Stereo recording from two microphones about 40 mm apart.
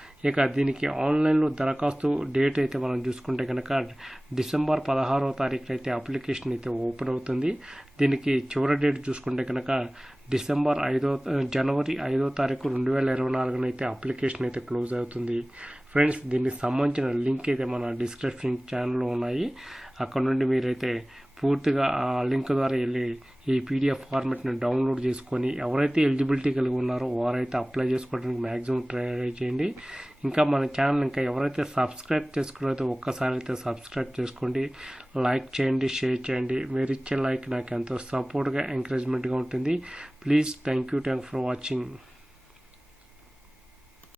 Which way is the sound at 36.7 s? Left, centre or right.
Right.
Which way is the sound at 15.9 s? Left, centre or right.
Right.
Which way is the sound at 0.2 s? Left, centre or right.
Right.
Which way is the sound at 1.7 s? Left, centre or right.
Right.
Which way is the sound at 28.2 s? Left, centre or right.
Centre.